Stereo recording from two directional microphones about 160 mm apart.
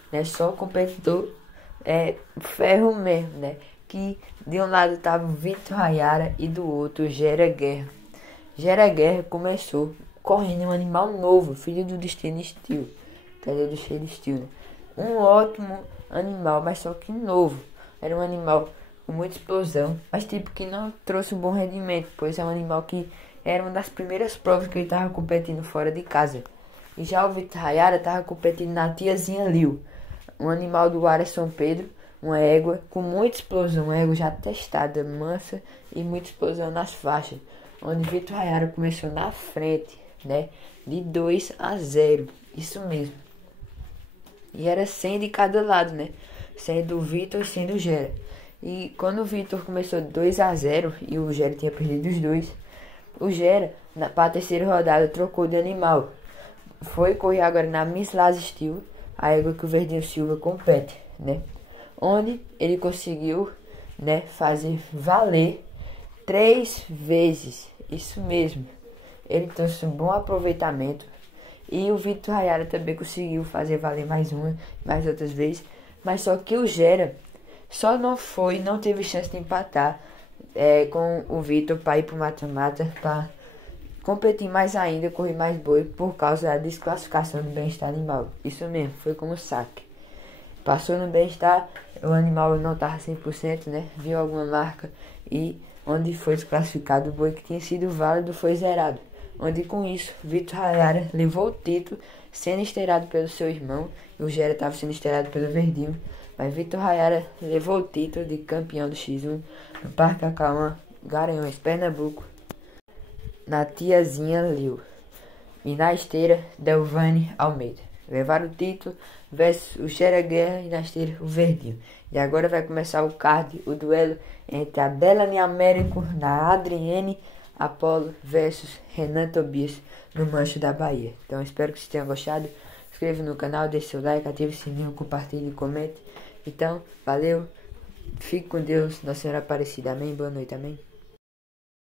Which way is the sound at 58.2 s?
25° right (ahead or behind).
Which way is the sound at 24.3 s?
5° left (ahead or behind).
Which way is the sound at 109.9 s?
10° left (ahead or behind).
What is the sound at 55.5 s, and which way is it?
Speech, 30° right (ahead or behind).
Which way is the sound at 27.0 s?
20° right (ahead or behind).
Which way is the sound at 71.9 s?
30° right (ahead or behind).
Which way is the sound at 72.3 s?
10° right (ahead or behind).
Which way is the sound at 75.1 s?
Centre (ahead or behind).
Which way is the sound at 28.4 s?
10° left (ahead or behind).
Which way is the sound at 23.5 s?
10° left (ahead or behind).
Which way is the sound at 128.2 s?
5° left (ahead or behind).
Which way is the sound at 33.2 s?
35° right (ahead or behind).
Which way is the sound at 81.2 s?
Centre (ahead or behind).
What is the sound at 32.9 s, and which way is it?
Speech, 25° right (ahead or behind).